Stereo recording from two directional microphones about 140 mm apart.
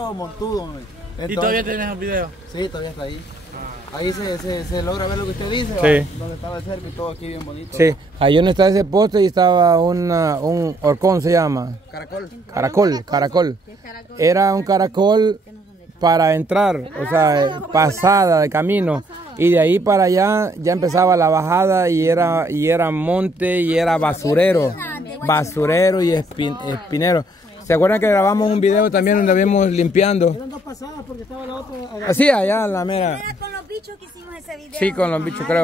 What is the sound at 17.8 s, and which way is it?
Speech, 20° right (ahead or behind).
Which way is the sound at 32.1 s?
10° left (ahead or behind).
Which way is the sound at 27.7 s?
15° left (ahead or behind).